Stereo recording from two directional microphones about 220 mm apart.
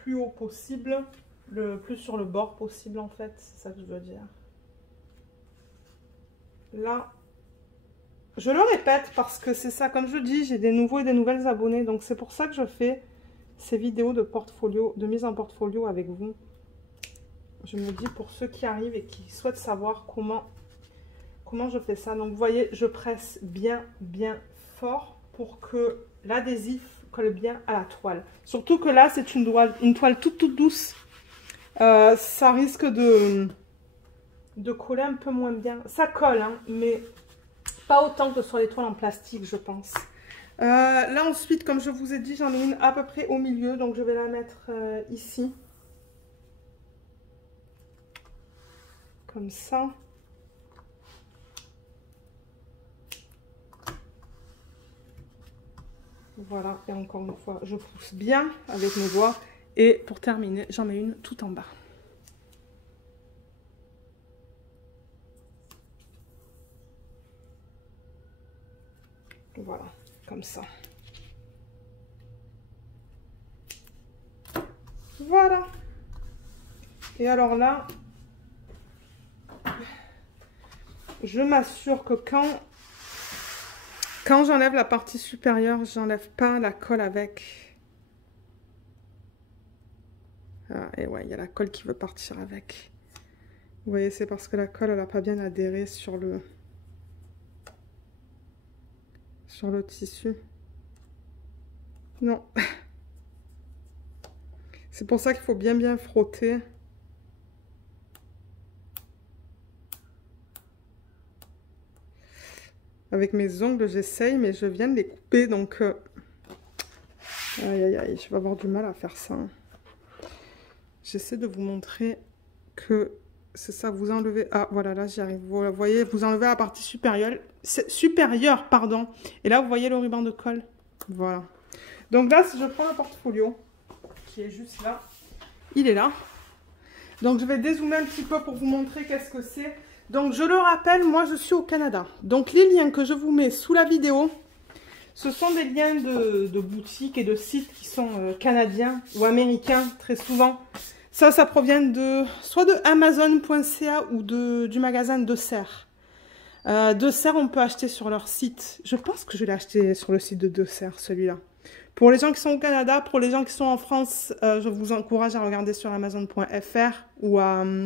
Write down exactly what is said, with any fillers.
plus haut possible, le plus sur le bord possible en fait, c'est ça que je dois dire. Là, je le répète parce que c'est ça, comme je dis, j'ai des nouveaux et des nouvelles abonnés, donc c'est pour ça que je fais ces vidéos de portfolio, de mise en portfolio avec vous. Je me dis pour ceux qui arrivent et qui souhaitent savoir comment, comment je fais ça. Donc vous voyez, je presse bien, bien fort pour que l'adhésif colle bien à la toile. Surtout que là, c'est une toile, une toile toute, toute douce. Euh, ça risque de, de coller un peu moins bien. Ça colle, hein, mais pas autant que sur les toiles en plastique, je pense. Euh, là, ensuite, comme je vous ai dit, j'en ai une à peu près au milieu. Donc, je vais la mettre euh, ici. Comme ça. Voilà, et encore une fois, je pousse bien avec mes doigts. Et pour terminer, j'en mets une tout en bas. Voilà, comme ça. Voilà. Et alors là, je m'assure que quand, quand j'enlève la partie supérieure, j'enlève pas la colle avec. Ah, et ouais, il y a la colle qui veut partir avec. Vous voyez, c'est parce que la colle, elle n'a pas bien adhéré sur le, sur le tissu. Non. C'est pour ça qu'il faut bien bien frotter. Avec mes ongles, j'essaye, mais je viens de les couper, donc... Euh... Aïe, aïe, aïe, je vais avoir du mal à faire ça. J'essaie de vous montrer que c'est ça, vous enlevez... Ah, voilà, là, j'y arrive. Vous voyez, vous enlevez la partie supérieure, supérieure, pardon. Et là, vous voyez le ruban de colle. Voilà. Donc là, si je prends le portfolio, qui est juste là, il est là. Donc, je vais dézoomer un petit peu pour vous montrer qu'est-ce que c'est. Donc, je le rappelle, moi, je suis au Canada. Donc, les liens que je vous mets sous la vidéo, ce sont des liens de, de boutiques et de sites qui sont euh, canadiens ou américains, très souvent. Ça, ça provient de soit de Amazon point C A ou de, du magasin De Serre. Euh, De Serre, on peut acheter sur leur site. Je pense que je l'ai acheté sur le site de De Serre, celui-là. Pour les gens qui sont au Canada, pour les gens qui sont en France, euh, je vous encourage à regarder sur Amazon point F R ou à...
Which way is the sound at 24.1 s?
35° left (ahead or behind).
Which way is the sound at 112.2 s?
50° left (ahead or behind).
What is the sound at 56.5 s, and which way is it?
Speech, 40° left (ahead or behind).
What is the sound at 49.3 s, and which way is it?
Speech, 40° left (ahead or behind).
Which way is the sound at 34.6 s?
30° left (ahead or behind).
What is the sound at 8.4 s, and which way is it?
A woman's voice, 30° left (ahead or behind).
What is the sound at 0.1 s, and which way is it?
A woman's voice, 30° left (ahead or behind).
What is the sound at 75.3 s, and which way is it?
A woman's voice, 45° left (ahead or behind).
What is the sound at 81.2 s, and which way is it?
A woman's voice, 45° left (ahead or behind).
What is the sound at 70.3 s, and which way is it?
Speech, 50° left (ahead or behind).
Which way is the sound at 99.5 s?
55° left (ahead or behind).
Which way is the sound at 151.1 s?
55° left (ahead or behind).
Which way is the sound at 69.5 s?
40° left (ahead or behind).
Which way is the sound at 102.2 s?
50° left (ahead or behind).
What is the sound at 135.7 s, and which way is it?
A woman's voice, 40° left (ahead or behind).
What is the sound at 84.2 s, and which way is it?
A woman's voice, 45° left (ahead or behind).